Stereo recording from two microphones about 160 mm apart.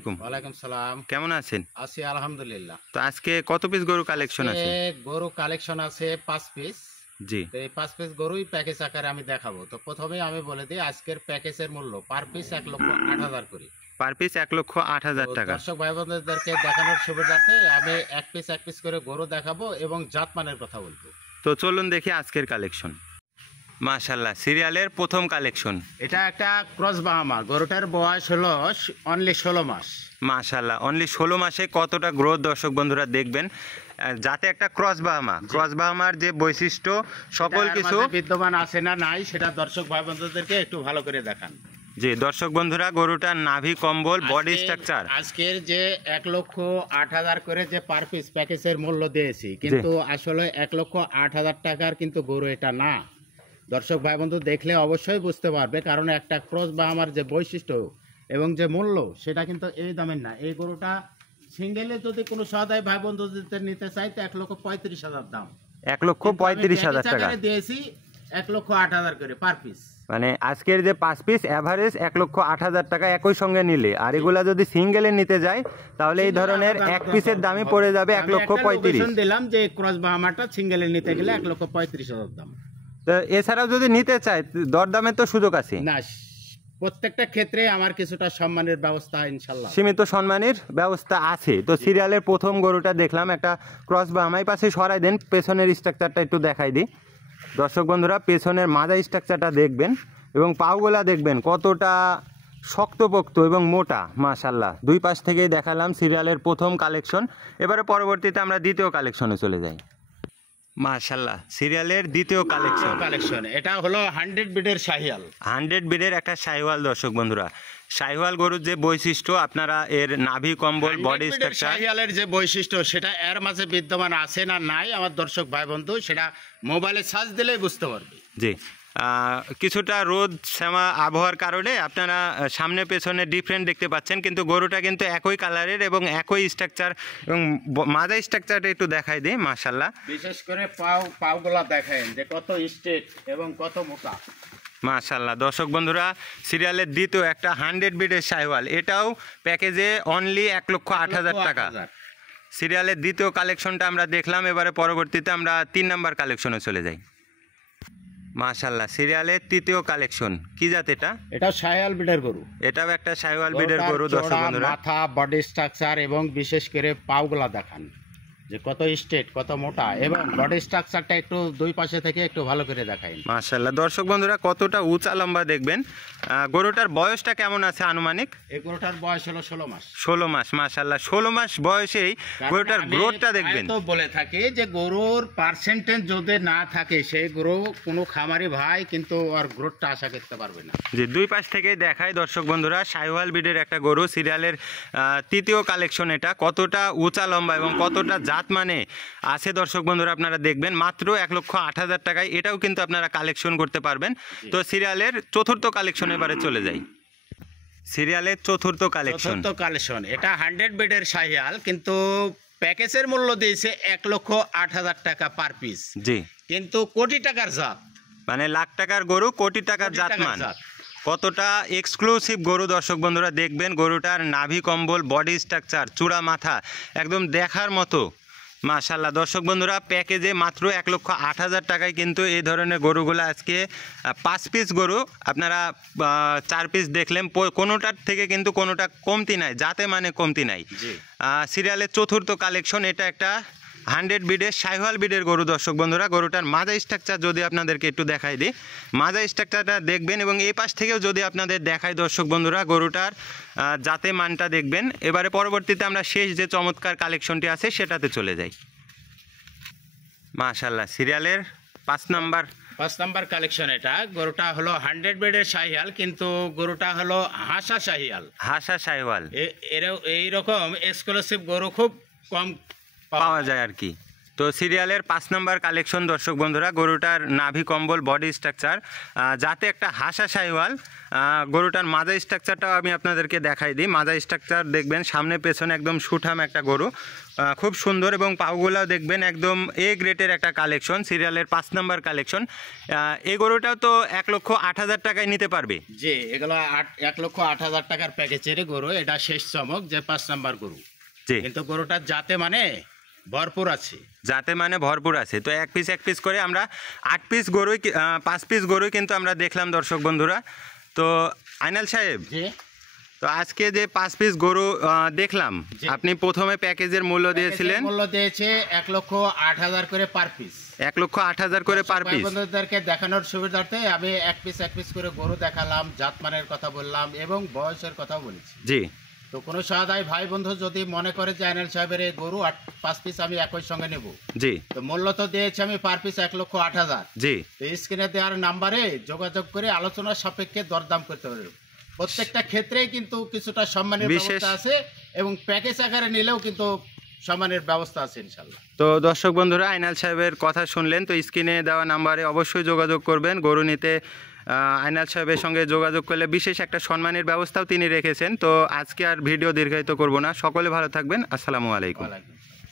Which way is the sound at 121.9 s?
5° right (ahead or behind).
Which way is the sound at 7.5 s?
25° right (ahead or behind).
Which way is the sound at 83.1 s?
15° right (ahead or behind).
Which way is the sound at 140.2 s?
90° right.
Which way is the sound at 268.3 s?
10° right (ahead or behind).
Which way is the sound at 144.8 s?
5° right (ahead or behind).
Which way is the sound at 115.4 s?
15° left (ahead or behind).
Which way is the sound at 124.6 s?
40° right (ahead or behind).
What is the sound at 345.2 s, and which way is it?
Speech, 20° right (ahead or behind).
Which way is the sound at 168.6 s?
35° left (ahead or behind).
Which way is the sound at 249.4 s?
5° right (ahead or behind).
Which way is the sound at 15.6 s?
30° right (ahead or behind).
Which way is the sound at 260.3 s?
5° right (ahead or behind).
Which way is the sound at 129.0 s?
Centre (ahead or behind).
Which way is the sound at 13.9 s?
5° right (ahead or behind).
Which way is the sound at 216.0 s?
5° left (ahead or behind).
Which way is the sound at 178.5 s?
90° right.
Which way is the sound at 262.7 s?
45° right (ahead or behind).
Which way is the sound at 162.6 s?
25° right (ahead or behind).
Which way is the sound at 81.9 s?
90° right.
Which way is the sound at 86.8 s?
70° right (ahead or behind).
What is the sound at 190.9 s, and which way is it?
Speech, 15° right (ahead or behind).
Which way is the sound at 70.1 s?
15° right (ahead or behind).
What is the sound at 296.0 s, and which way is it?
Speech, 70° right (ahead or behind).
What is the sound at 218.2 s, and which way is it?
Speech, 5° left (ahead or behind).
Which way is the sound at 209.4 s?
5° right (ahead or behind).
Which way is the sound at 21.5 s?
10° right (ahead or behind).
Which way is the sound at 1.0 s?
5° right (ahead or behind).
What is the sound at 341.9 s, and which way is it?
Speech, 5° right (ahead or behind).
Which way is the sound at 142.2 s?
70° right (ahead or behind).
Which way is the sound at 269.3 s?
45° right (ahead or behind).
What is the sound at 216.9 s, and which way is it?
Speech, 15° right (ahead or behind).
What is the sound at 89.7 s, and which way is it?
Speech, 15° right (ahead or behind).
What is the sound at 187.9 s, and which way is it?
Speech, 90° right.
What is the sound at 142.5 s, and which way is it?
Speech, 20° right (ahead or behind).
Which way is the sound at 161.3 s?
40° left (ahead or behind).